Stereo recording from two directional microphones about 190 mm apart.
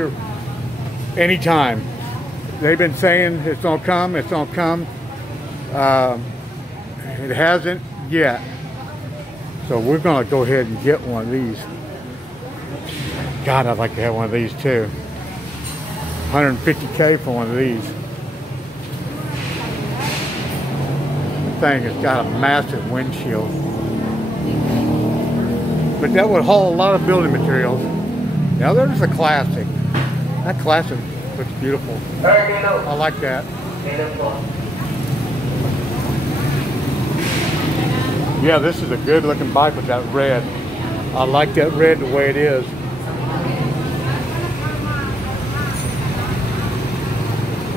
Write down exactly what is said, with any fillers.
Anytime. They've been saying it's gonna come, it's gonna come. Um, it hasn't yet. So we're gonna go ahead and get one of these. God, I'd like to have one of these too. one hundred fifty K for one of these. The thing has got a massive windshield. But that would haul a lot of building materials. Now there's a classic. That classic looks beautiful. I like that. Yeah, this is a good looking bike with that red. I like that red the way it is.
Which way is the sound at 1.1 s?
5° left (ahead or behind).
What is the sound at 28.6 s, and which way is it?
Speech, centre (ahead or behind).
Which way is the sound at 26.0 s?
Centre (ahead or behind).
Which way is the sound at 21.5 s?
5° left (ahead or behind).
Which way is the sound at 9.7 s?
5° right (ahead or behind).